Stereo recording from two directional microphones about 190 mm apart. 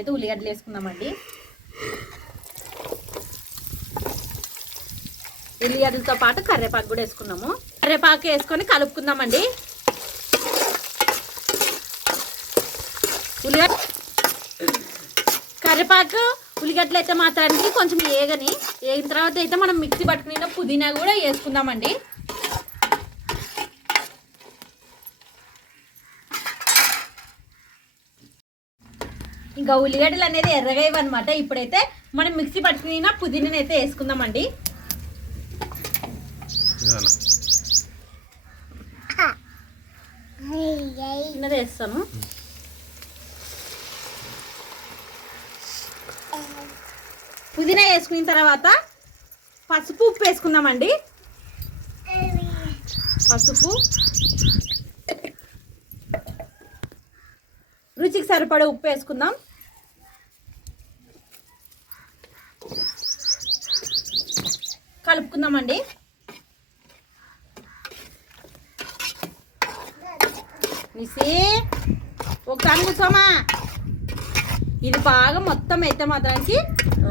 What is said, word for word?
అయితే ఉల్లిగడ్డలు వేసుకుందామండి. ఉల్లిగడ్డలతో పాటు కరివేపాకు కూడా వేసుకున్నాము. కరివేపాకు వేసుకొని కలుపుకుందామండి. ఉల్లిగడ్డ కరివేపాకు ఉల్లిగడ్డలు అయితే మాత్రానికి కొంచెం ఏగని ఏగిన తర్వాత అయితే మనం మిక్సీ పట్టుకున్న పుదీనా కూడా వేసుకుందామండి. ఇంకా ఉల్లిగడ్డలు అనేది ఎర్రగా ఇవ్వనమాట. ఇప్పుడైతే మనం మిక్సీ పట్టుకున్న పుదీనాని అయితే వేసుకుందామండి. చిన్నది వేస్తాను. పుదీనా వేసుకున్న తర్వాత పసుపు ఉప్పు వేసుకుందామండి. పసుపు, రుచికి సరిపడే ఉప్పు వేసుకుందాం. కలుపుకుందామండి. మిసి ఒక కూర్చోమా. ఇది బాగా మొత్తం అయితే మాత్రానికి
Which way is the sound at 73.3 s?
20° left (ahead or behind).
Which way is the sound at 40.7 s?
50° left (ahead or behind).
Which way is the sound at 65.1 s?
20° left (ahead or behind).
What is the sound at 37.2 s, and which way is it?
Bird, 35° left (ahead or behind).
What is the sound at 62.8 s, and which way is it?
Bird, 15° left (ahead or behind).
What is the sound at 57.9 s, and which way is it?
A woman's voice, 15° left (ahead or behind).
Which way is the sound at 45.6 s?
20° left (ahead or behind).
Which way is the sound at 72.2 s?
20° left (ahead or behind).